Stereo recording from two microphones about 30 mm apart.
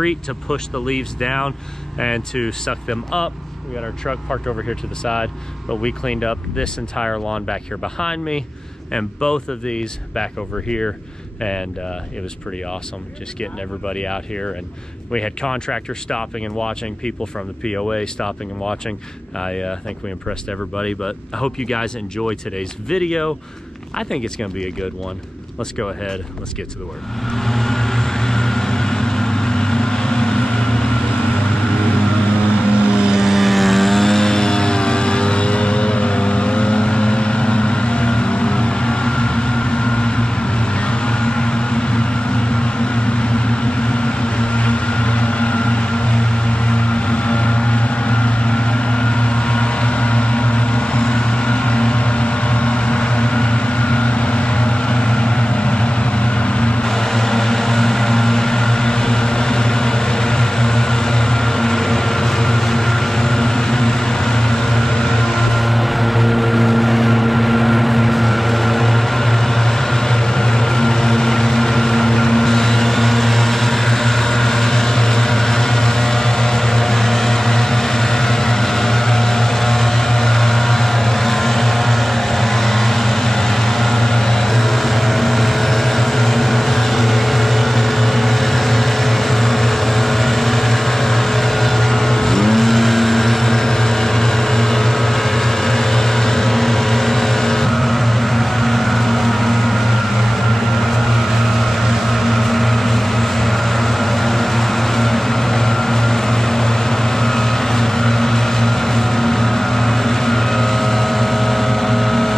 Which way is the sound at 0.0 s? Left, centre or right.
Centre.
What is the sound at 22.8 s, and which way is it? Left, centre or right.
Speech, left.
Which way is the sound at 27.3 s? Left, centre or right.
Centre.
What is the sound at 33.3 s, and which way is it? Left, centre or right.
Vehicle, centre.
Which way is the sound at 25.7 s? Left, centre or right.
Left.